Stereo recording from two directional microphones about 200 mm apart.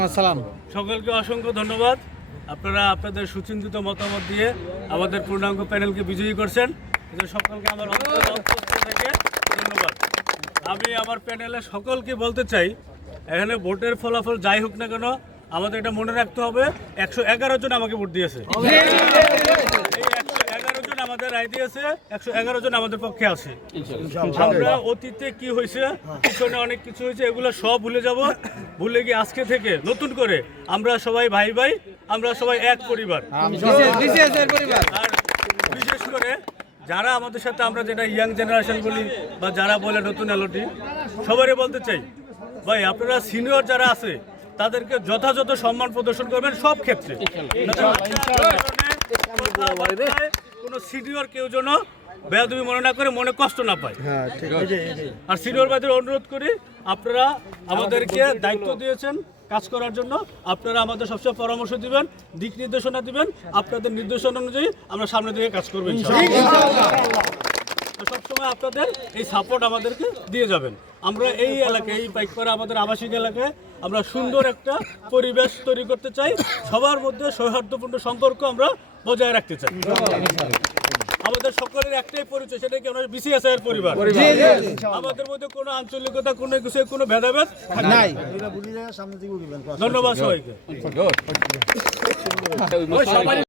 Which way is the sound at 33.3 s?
45° right (ahead or behind).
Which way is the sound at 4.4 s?
Centre (ahead or behind).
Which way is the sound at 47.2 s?
30° left (ahead or behind).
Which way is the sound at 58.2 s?
10° left (ahead or behind).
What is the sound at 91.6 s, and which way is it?
Speech, 40° right (ahead or behind).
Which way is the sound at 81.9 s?
10° left (ahead or behind).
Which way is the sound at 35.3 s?
50° right (ahead or behind).